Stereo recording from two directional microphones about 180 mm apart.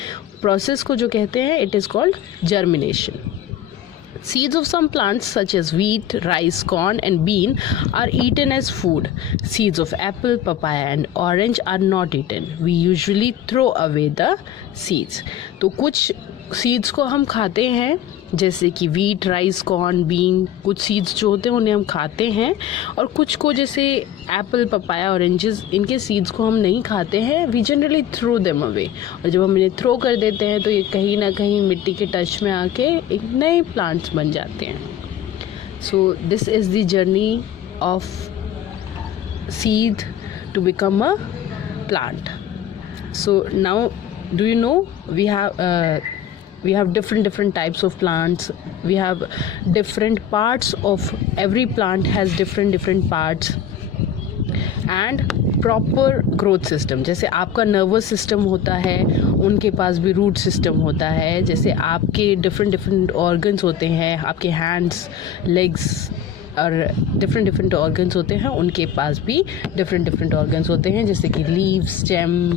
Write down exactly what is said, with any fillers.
Process को जो कहते हैं it is called germination. Seeds of some plants such as wheat, rice, corn and bean are eaten as food. Seeds of apple, papaya and orange are not eaten. We usually throw away the seeds. तो कुछ seeds को हम खाते हैं जैसे कि wheat, rice, corn, been. कुछ seeds जो होते हैं उन्हें हम खाते हैं और कुछ को जैसे एप्पल, पपाया, ऑरेंजेस, इनके सीड्स को हम नहीं खाते हैं. We generally throw them away. और जब हम इन्हें थ्रो कर देते हैं तो ये कहीं ना कहीं मिट्टी के टच में आके एक नए प्लांट्स बन जाते हैं. So this is the journey of seed to become a plant. So now do you know we have we have different different types of plants. We have different parts of every plant has different different parts and proper growth system. जैसे आपका nervous system होता है उनके पास भी root system होता है. जैसे आपके different different organs होते हैं, आपके hands, legs और डिफरेंट डिफरेंट ऑर्गन्स होते हैं, उनके पास भी डिफरेंट डिफरेंट ऑर्गन्स होते हैं जैसे कि लीव, स्टेम,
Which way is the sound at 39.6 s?
20° left (ahead or behind).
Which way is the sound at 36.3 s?
25° left (ahead or behind).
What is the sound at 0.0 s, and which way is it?
Speech, 25° left (ahead or behind).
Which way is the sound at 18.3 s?
25° left (ahead or behind).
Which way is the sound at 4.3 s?
20° left (ahead or behind).